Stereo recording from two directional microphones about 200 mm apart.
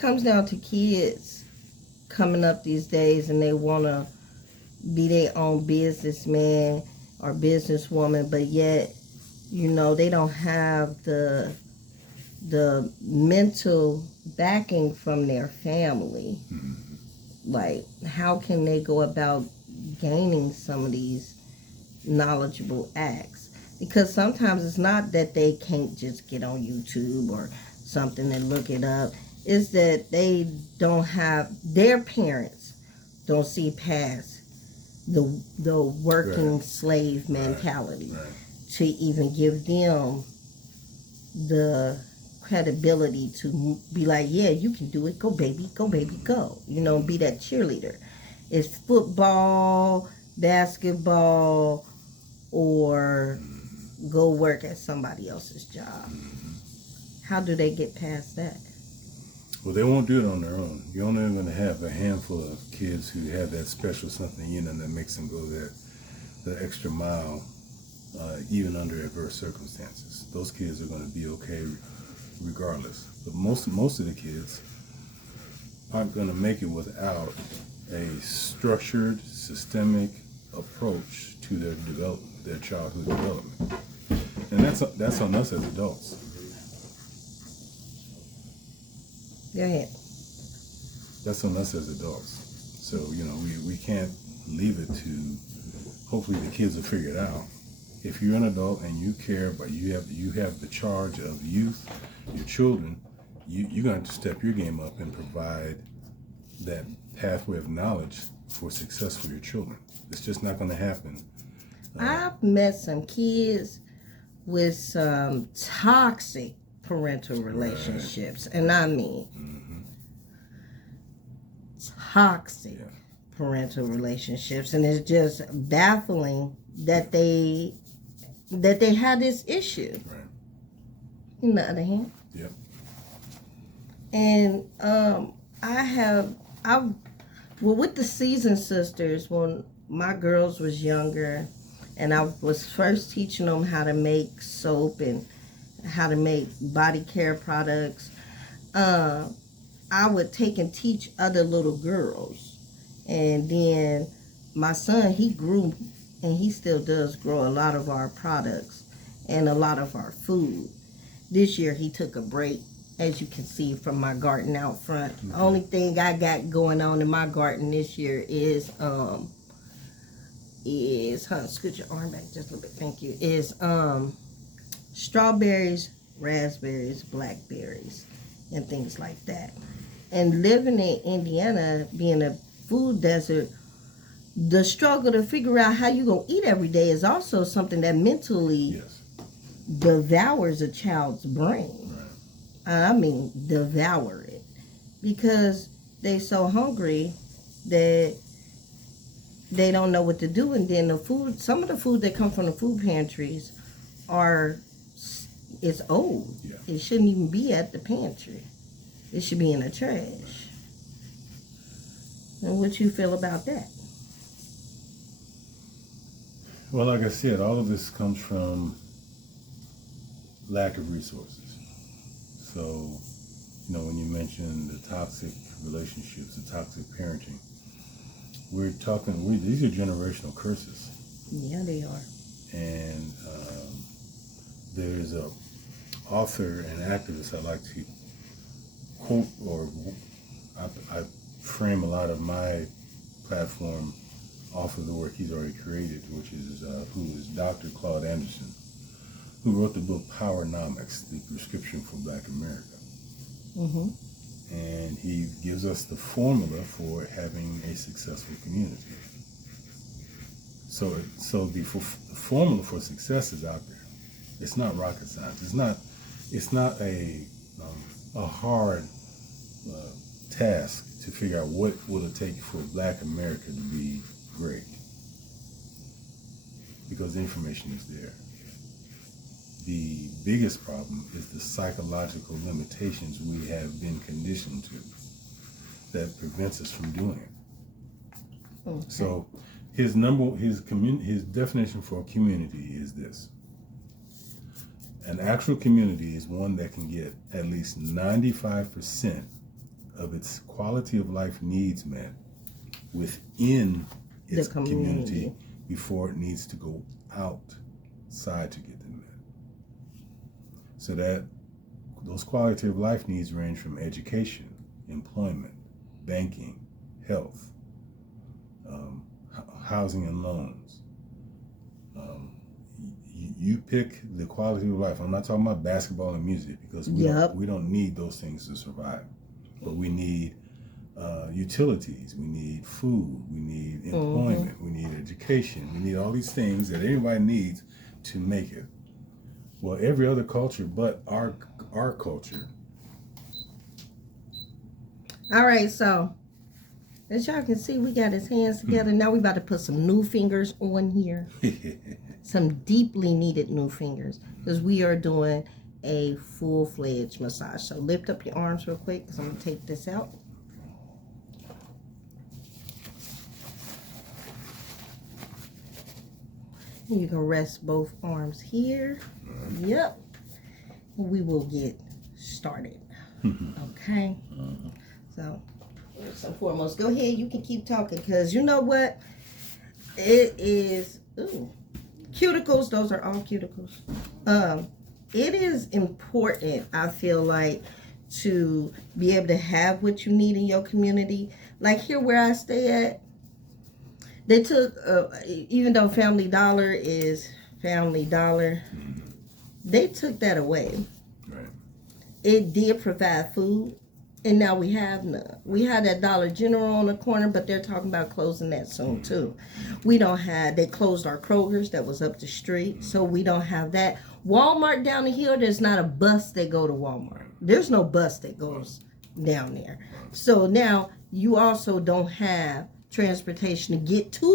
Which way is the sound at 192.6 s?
55° left (ahead or behind).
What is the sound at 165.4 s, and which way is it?
Speech, 65° left (ahead or behind).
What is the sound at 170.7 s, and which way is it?
Speech, 65° left (ahead or behind).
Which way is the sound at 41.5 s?
60° left (ahead or behind).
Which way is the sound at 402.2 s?
65° left (ahead or behind).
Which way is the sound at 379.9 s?
65° left (ahead or behind).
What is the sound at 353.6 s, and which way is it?
Speech, 65° left (ahead or behind).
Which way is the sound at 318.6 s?
45° right (ahead or behind).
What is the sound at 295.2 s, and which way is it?
Speech, 45° right (ahead or behind).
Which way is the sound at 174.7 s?
60° left (ahead or behind).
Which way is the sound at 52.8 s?
60° left (ahead or behind).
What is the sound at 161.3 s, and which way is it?
Speech, 60° left (ahead or behind).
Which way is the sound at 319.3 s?
45° right (ahead or behind).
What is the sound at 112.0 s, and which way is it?
Speech, 65° left (ahead or behind).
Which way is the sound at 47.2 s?
60° left (ahead or behind).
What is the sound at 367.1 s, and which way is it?
Speech, 65° left (ahead or behind).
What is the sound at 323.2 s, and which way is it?
Speech, 45° right (ahead or behind).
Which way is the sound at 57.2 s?
65° left (ahead or behind).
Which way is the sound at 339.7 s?
40° right (ahead or behind).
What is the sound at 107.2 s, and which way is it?
Speech, 50° right (ahead or behind).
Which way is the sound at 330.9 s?
45° right (ahead or behind).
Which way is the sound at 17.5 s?
55° left (ahead or behind).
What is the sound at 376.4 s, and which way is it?
Speech, 60° left (ahead or behind).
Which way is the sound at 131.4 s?
60° left (ahead or behind).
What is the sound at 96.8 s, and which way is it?
Speech, 50° right (ahead or behind).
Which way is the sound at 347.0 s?
65° left (ahead or behind).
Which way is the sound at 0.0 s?
55° left (ahead or behind).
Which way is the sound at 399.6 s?
65° left (ahead or behind).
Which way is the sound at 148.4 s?
60° left (ahead or behind).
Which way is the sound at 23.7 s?
55° left (ahead or behind).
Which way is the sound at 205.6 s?
60° left (ahead or behind).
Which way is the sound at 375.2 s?
65° left (ahead or behind).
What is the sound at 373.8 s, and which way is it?
Speech, 65° left (ahead or behind).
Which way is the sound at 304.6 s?
60° left (ahead or behind).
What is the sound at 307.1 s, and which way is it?
Speech, 40° right (ahead or behind).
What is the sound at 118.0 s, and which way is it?
Speech, 55° left (ahead or behind).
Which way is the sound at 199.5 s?
60° left (ahead or behind).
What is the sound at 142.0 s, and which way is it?
Speech, 60° left (ahead or behind).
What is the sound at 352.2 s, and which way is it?
A woman's voice, 60° left (ahead or behind).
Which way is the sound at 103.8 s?
55° right (ahead or behind).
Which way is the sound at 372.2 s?
65° left (ahead or behind).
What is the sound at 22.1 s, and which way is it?
Speech, 60° left (ahead or behind).